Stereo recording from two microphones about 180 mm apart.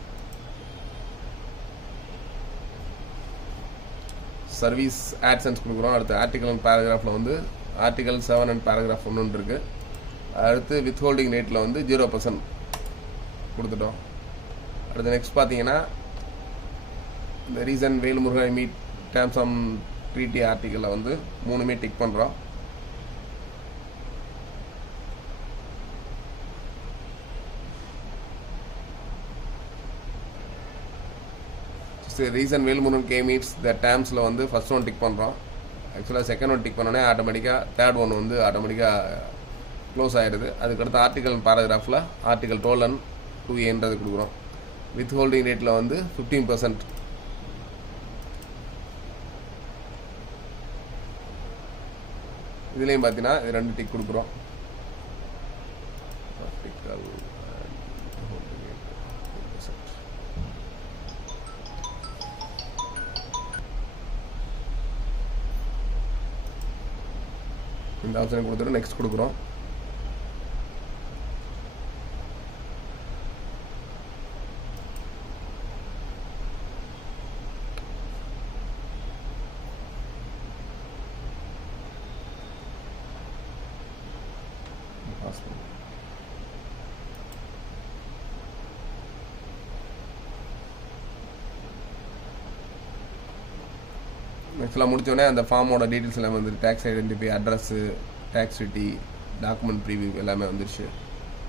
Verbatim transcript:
Service ஆட்சன்ஸ் கொடுக்குறோம். அடுத்து article and பேராகிராஃபில் வந்து ஆர்டிகல் செவன் அண்ட் பேராகிராஃப் ஒன்று இருக்குது. அடுத்து வித் ஹோல்டிங் ரேட்டில் வந்து ஜீரோ பர்சன்ட் கொடுத்துட்டோம். அடுத்து நெக்ஸ்ட் பார்த்தீங்கன்னா இந்த reason Velmurugan meet terms of treaty ஆர்டிக்கலில் வந்து மூணுமே டிக் பண்ணுறோம். ரீசன் வேல்முருகன் கே மீட்ஸ் த டேர்ம்ஸில் வந்து ஃபர்ஸ்ட் ஒன் டிக் பண்ணுறோம். ஆக்சுவலாக செகண்ட் ஒன் டிக் பண்ணோன்னே ஆட்டோமேட்டிக்காக தேர்ட் ஒன் வந்து ஆட்டோமேட்டிக்காக க்ளோஸ் ஆகிடுது. அதுக்கடுத்து article பேராகிராஃபில் article twelve and two ஏன்றது கொடுக்குறோம். வித் ஹோல்டிங் ரேட்டில் வந்து ஃபிஃப்டீன் பர்சன்ட். இதுலேயும் பார்த்தீங்கன்னா ரெண்டு டிக் கொடுக்குறோம். இந்த ஆப்ஷனை கொடுத்துட்டு நெக்ஸ்ட் கொடுக்குறோம். ஆக்சுவலாக முடித்தோடனே அந்த ஃபார்மோட டீட்டெயில்ஸ் எல்லாமே வந்துருக்கு. Tax identify, address, tax city, document preview எல்லாமே வந்துருச்சு.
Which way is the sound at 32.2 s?
65° right (ahead or behind).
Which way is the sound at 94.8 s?
65° right (ahead or behind).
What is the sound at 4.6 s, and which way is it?
Speech, 65° right (ahead or behind).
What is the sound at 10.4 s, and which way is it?
Speech, 65° right (ahead or behind).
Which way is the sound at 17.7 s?
65° right (ahead or behind).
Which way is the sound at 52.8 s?
65° right (ahead or behind).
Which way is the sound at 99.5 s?
65° right (ahead or behind).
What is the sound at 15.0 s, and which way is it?
Speech, 65° right (ahead or behind).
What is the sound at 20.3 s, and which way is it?
Speech, 65° right (ahead or behind).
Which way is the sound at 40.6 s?
70° right (ahead or behind).